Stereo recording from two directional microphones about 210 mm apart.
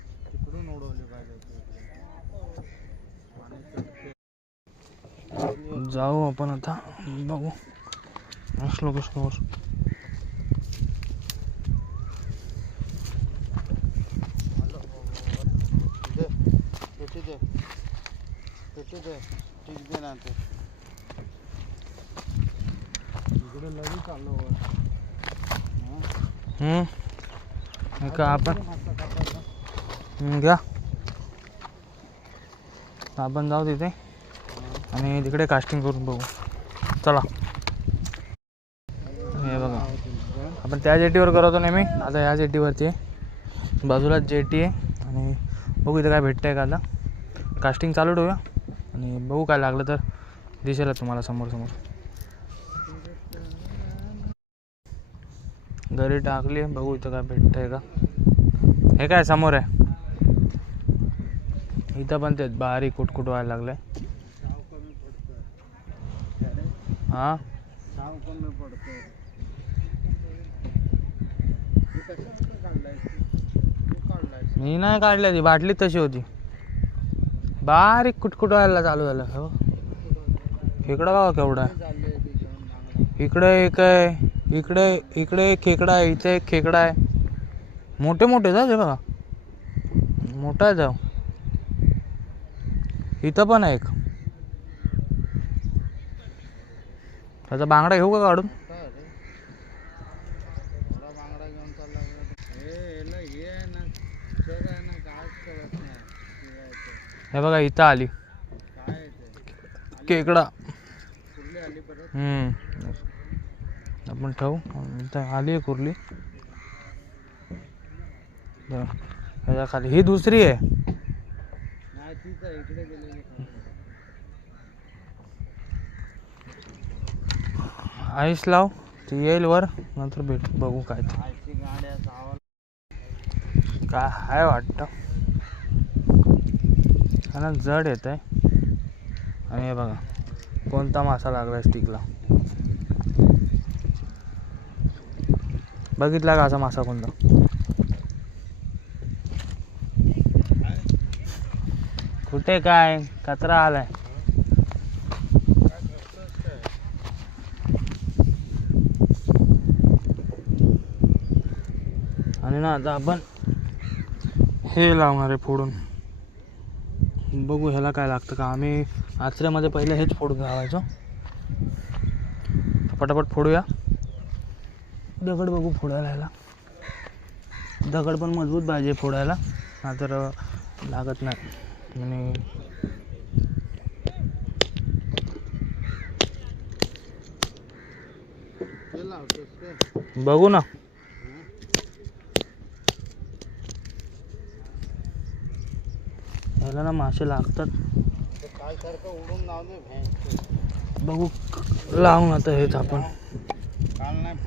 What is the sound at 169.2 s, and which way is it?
Speech, 20° left (ahead or behind).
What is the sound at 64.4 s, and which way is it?
Boat, 50° left (ahead or behind).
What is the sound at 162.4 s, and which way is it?
Speech, 10° right (ahead or behind).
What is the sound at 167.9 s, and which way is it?
Speech, 10° right (ahead or behind).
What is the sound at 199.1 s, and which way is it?
Speech, 15° left (ahead or behind).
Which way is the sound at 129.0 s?
15° right (ahead or behind).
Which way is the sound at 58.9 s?
5° right (ahead or behind).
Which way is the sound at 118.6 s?
5° left (ahead or behind).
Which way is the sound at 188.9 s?
Centre (ahead or behind).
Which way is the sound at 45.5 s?
10° right (ahead or behind).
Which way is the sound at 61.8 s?
10° right (ahead or behind).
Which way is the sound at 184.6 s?
Centre (ahead or behind).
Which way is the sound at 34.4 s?
15° left (ahead or behind).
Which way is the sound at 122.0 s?
50° left (ahead or behind).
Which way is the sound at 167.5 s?
30° right (ahead or behind).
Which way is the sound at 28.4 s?
10° left (ahead or behind).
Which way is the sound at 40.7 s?
15° right (ahead or behind).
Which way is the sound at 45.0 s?
15° right (ahead or behind).